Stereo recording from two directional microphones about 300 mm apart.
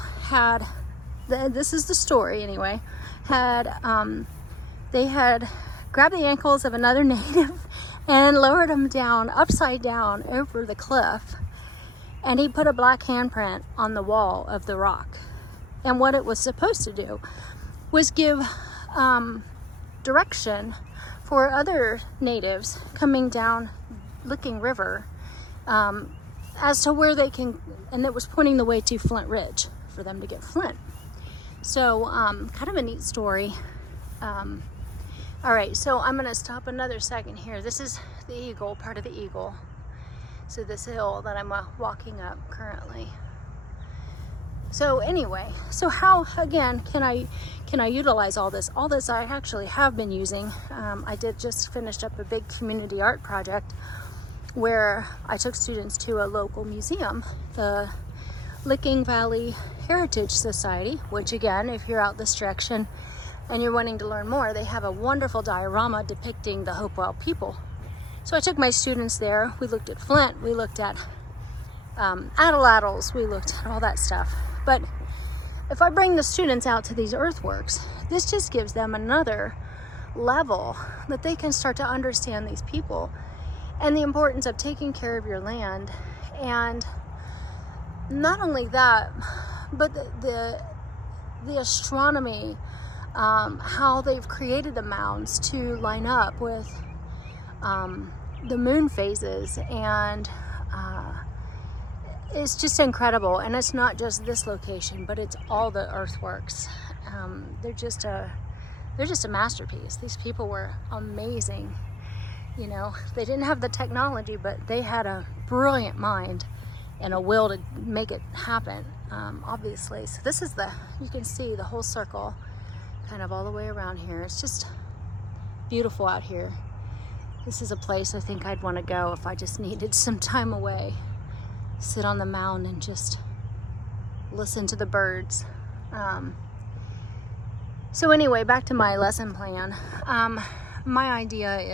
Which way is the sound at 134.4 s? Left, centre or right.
Centre.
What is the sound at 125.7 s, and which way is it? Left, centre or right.
A woman's voice, centre.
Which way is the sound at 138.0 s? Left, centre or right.
Centre.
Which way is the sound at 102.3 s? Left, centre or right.
Centre.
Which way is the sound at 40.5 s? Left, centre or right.
Centre.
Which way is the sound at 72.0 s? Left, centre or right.
Centre.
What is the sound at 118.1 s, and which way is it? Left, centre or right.
A woman's voice, centre.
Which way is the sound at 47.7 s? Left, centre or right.
Centre.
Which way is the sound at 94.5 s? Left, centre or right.
Centre.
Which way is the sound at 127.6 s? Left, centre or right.
Centre.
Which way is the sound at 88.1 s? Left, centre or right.
Centre.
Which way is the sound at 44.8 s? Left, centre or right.
Centre.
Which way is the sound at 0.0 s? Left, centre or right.
Centre.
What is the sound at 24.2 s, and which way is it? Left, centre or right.
A woman's voice, centre.